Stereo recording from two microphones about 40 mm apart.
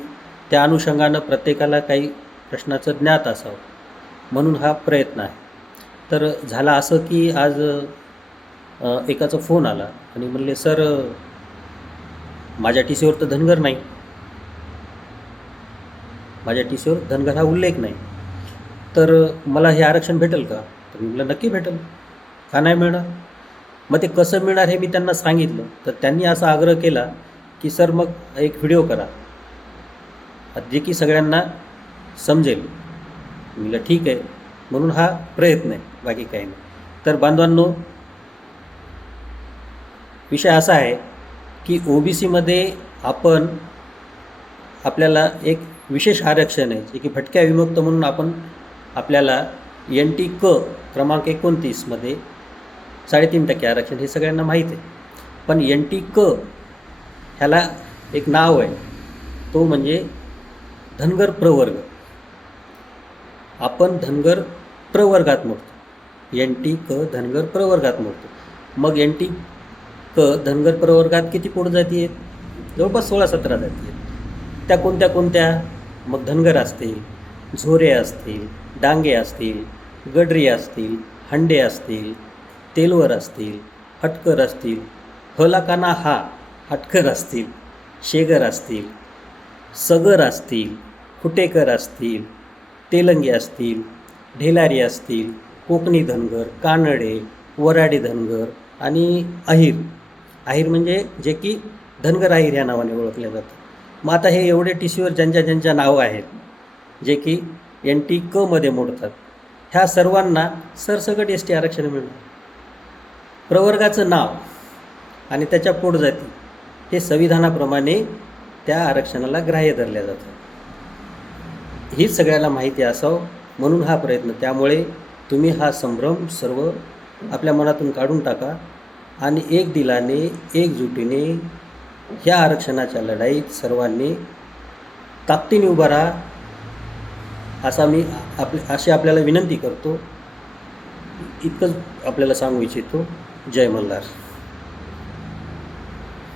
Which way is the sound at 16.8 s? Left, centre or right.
Centre.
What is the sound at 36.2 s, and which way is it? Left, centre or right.
A man's voice, left.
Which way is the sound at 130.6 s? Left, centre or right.
Centre.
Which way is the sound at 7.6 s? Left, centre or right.
Left.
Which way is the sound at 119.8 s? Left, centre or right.
Centre.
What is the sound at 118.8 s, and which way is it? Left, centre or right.
Speech, left.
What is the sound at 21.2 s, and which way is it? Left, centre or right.
Speech, centre.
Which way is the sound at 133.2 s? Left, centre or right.
Centre.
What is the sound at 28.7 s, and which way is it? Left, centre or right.
Speech, centre.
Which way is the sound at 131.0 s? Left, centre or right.
Centre.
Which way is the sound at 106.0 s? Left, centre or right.
Left.